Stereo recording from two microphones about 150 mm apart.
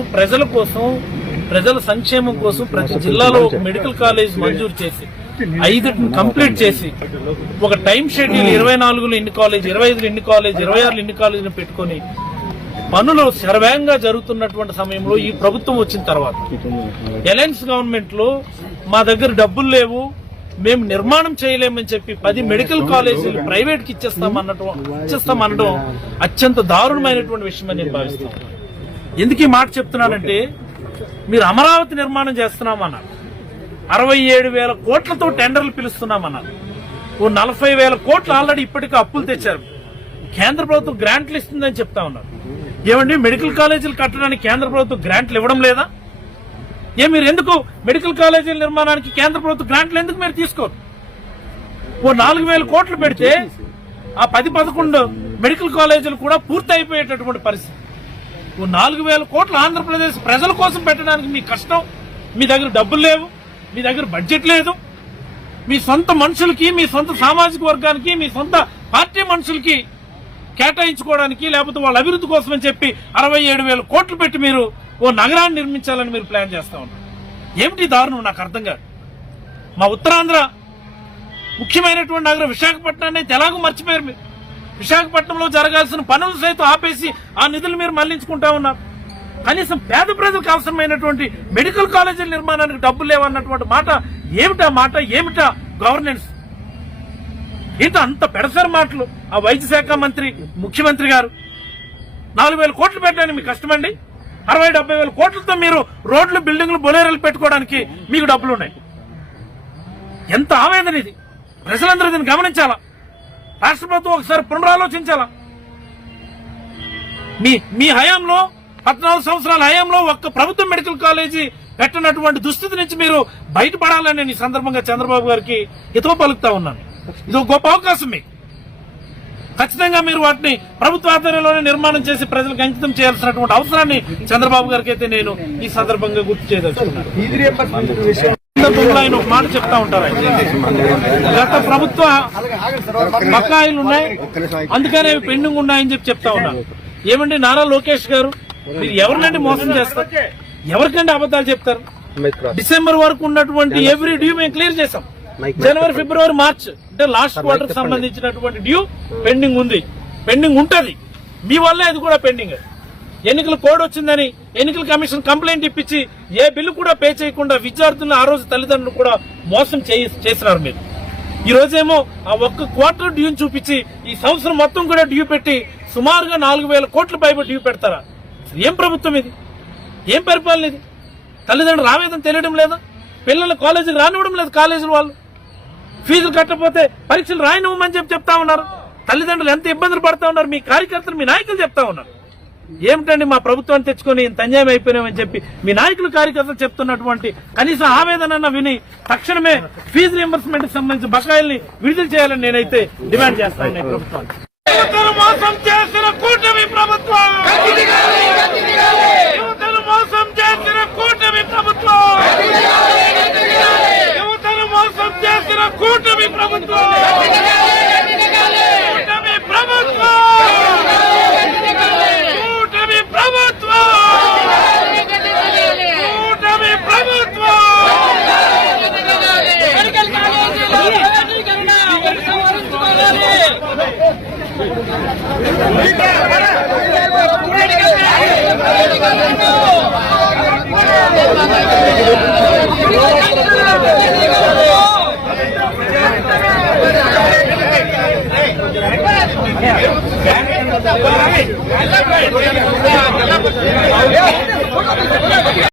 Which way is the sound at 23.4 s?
Centre (ahead or behind).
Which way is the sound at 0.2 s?
5° right (ahead or behind).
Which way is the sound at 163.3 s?
Centre (ahead or behind).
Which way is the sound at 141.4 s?
Centre (ahead or behind).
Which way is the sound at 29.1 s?
Centre (ahead or behind).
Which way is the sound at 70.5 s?
Centre (ahead or behind).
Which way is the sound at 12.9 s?
Centre (ahead or behind).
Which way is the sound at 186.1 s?
5° right (ahead or behind).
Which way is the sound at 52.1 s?
Centre (ahead or behind).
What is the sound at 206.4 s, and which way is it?
Speech, 10° left (ahead or behind).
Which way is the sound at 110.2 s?
10° right (ahead or behind).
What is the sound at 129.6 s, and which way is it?
Speech, centre (ahead or behind).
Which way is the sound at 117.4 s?
5° right (ahead or behind).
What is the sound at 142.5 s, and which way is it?
Speech, 20° right (ahead or behind).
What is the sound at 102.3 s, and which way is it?
A man's voice, centre (ahead or behind).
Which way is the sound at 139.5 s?
5° left (ahead or behind).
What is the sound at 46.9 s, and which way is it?
A man's voice, centre (ahead or behind).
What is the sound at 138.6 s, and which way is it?
Speech, centre (ahead or behind).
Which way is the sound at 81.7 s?
Centre (ahead or behind).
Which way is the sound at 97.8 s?
Centre (ahead or behind).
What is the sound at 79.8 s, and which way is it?
Speech, centre (ahead or behind).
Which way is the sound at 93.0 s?
5° right (ahead or behind).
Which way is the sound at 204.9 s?
15° left (ahead or behind).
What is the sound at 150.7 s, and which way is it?
A man's voice, 5° right (ahead or behind).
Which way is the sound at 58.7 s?
5° left (ahead or behind).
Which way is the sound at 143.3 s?
Centre (ahead or behind).